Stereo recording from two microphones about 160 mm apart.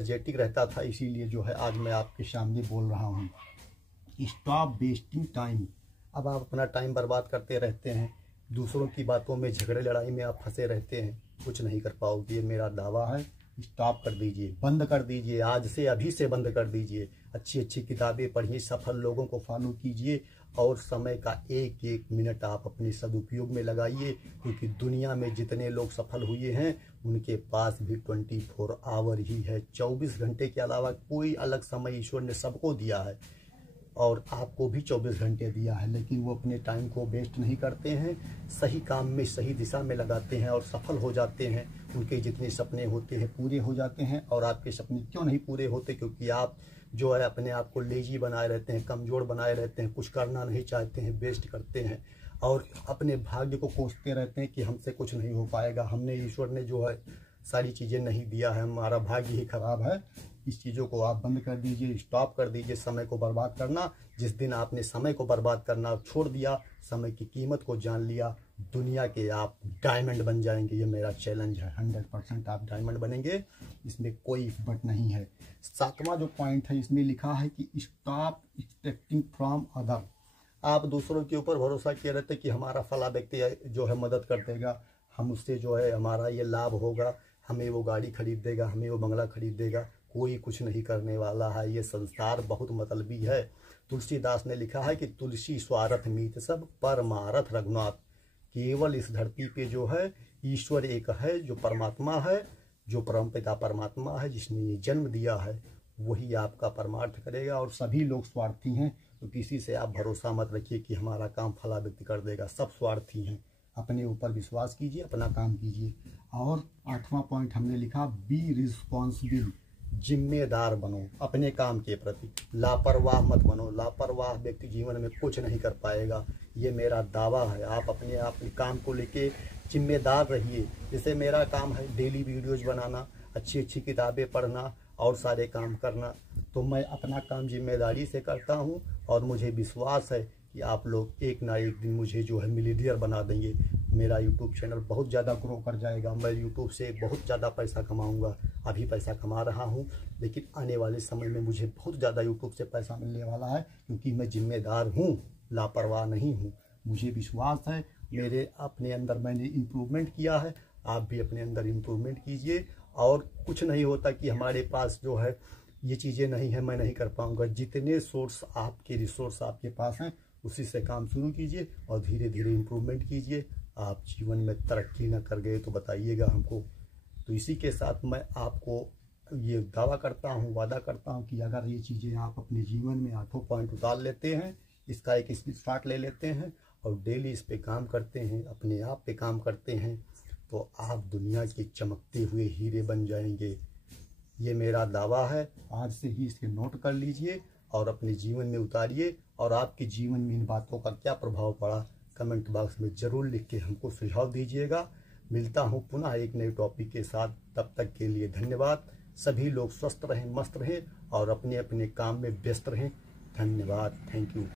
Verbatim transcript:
Energetic रहता था, इसीलिए जो है आज मैं आपके सामने बोल रहा हूँ। Stop wasting time. अब आप अपना टाइम बर्बाद करते रहते हैं, दूसरों की बातों में, झगड़े लड़ाई में आप फंसे रहते हैं, कुछ नहीं कर पाओगे, ये मेरा दावा है। स्टॉप कर दीजिए, बंद कर दीजिए, आज से अभी से बंद कर दीजिए। अच्छी अच्छी किताबें पढ़िए, सफल लोगों को फॉलो कीजिए और समय का एक एक मिनट आप अपने सदुपयोग में लगाइए, क्योंकि दुनिया में जितने लोग सफल हुए हैं उनके पास भी चौबीस आवर ही है। चौबीस घंटे के अलावा कोई अलग समय ईश्वर ने सबको दिया है और आपको भी चौबीस घंटे दिया है, लेकिन वो अपने टाइम को वेस्ट नहीं करते हैं, सही काम में सही दिशा में लगाते हैं और सफल हो जाते हैं। उनके जितने सपने होते हैं पूरे हो जाते हैं। और आपके सपने क्यों नहीं पूरे होते? क्योंकि आप जो है अपने आप को लेजी बनाए रहते हैं, कमज़ोर बनाए रहते हैं, कुछ करना नहीं चाहते हैं, वेस्ट करते हैं और अपने भाग्य को कोसते रहते हैं कि हमसे कुछ नहीं हो पाएगा, हमने ईश्वर ने जो है सारी चीज़ें नहीं दिया है, हमारा भाग्य ही खराब है। इस चीज़ों को आप बंद कर दीजिए, स्टॉप कर दीजिए समय को बर्बाद करना। जिस दिन आपने समय को बर्बाद करना छोड़ दिया, समय की कीमत को जान लिया, दुनिया के आप डायमंड बन जाएंगे। ये मेरा चैलेंज है, हंड्रेड परसेंट आप डायमंड बनेंगे, इसमें कोई बट नहीं है। सातवां जो पॉइंट है इसमें लिखा है कि स्टॉप एक्सपेक्टिंग फ्रॉम अदर। आप दूसरों के ऊपर भरोसा किए रहते कि हमारा फला व्यक्ति जो है मदद कर देगा, हम उससे जो है हमारा ये लाभ होगा, हमें वो गाड़ी खरीद देगा, हमें वो बंगला खरीद देगा। कोई कुछ नहीं करने वाला है, ये संसार बहुत मतलबी है। तुलसीदास ने लिखा है कि तुलसी स्वार्थ मीत सब, परमार्थ रघुनाथ। केवल इस धरती पे जो है ईश्वर एक है, जो परमात्मा है, जो परमपिता परमात्मा है, जिसने ये जन्म दिया है, वही आपका परमार्थ करेगा। और सभी लोग स्वार्थी हैं, तो किसी से आप भरोसा मत रखिए कि हमारा काम फला व्यक्ति कर देगा, सब स्वार्थी हैं। अपने ऊपर विश्वास कीजिए, अपना काम कीजिए। और आठवां पॉइंट हमने लिखा, बी रिस्पॉन्सिबल, जिम्मेदार बनो अपने काम के प्रति, लापरवाह मत बनो। लापरवाह व्यक्ति जीवन में कुछ नहीं कर पाएगा, ये मेरा दावा है। आप अपने आप काम को लेके जिम्मेदार रहिए। जैसे मेरा काम है डेली वीडियोज़ बनाना, अच्छी अच्छी किताबें पढ़ना और सारे काम करना, तो मैं अपना काम जिम्मेदारी से करता हूँ और मुझे विश्वास है कि आप लोग एक ना एक दिन मुझे जो है मिलियनेयर बना देंगे। मेरा यूट्यूब चैनल बहुत ज़्यादा ग्रो कर जाएगा, मैं यूट्यूब से बहुत ज़्यादा पैसा कमाऊंगा। अभी पैसा कमा रहा हूं, लेकिन आने वाले समय में मुझे बहुत ज़्यादा यूट्यूब से पैसा मिलने वाला है, क्योंकि मैं जिम्मेदार हूं, लापरवाह नहीं हूं। मुझे विश्वास है, मेरे अपने अंदर मैंने इम्प्रूवमेंट किया है, आप भी अपने अंदर इम्प्रूवमेंट कीजिए। और कुछ नहीं होता कि हमारे पास जो है ये चीज़ें नहीं है, मैं नहीं कर पाऊँगा। जितने सोर्स आपके रिसोर्स आपके पास हैं, उसी से काम शुरू कीजिए और धीरे धीरे इम्प्रूवमेंट कीजिए। आप जीवन में तरक्की ना कर गए तो बताइएगा हमको। तो इसी के साथ मैं आपको ये दावा करता हूँ, वादा करता हूँ कि अगर ये चीज़ें आप अपने जीवन में आठों पॉइंट उतार लेते हैं, इसका एक स्क्रीनशॉट ले लेते हैं और डेली इस पे काम करते हैं, अपने आप पे काम करते हैं, तो आप दुनिया के चमकते हुए हीरे बन जाएंगे। ये मेरा दावा है। आज से ही इसे नोट कर लीजिए और अपने जीवन में उतारिए। और आपके जीवन में इन बातों का क्या प्रभाव पड़ा, कमेंट बॉक्स में ज़रूर लिख के हमको सुझाव दीजिएगा। मिलता हूँ पुनः एक नए टॉपिक के साथ, तब तक के लिए धन्यवाद। सभी लोग स्वस्थ रहें, मस्त रहें और अपने अपने काम में व्यस्त रहें। धन्यवाद, थैंक यू।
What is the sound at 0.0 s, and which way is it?
Speech, 15° left (ahead or behind).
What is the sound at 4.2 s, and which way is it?
Speech, 5° left (ahead or behind).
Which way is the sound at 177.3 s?
15° left (ahead or behind).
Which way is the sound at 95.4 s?
15° left (ahead or behind).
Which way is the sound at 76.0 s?
10° left (ahead or behind).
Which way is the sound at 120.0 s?
15° left (ahead or behind).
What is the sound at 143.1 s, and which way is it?
Speech, 15° left (ahead or behind).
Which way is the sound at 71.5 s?
10° left (ahead or behind).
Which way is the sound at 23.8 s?
15° left (ahead or behind).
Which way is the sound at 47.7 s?
20° left (ahead or behind).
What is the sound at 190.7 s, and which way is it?
Speech, 15° left (ahead or behind).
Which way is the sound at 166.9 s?
15° left (ahead or behind).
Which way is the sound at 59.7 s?
5° left (ahead or behind).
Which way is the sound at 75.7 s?
20° left (ahead or behind).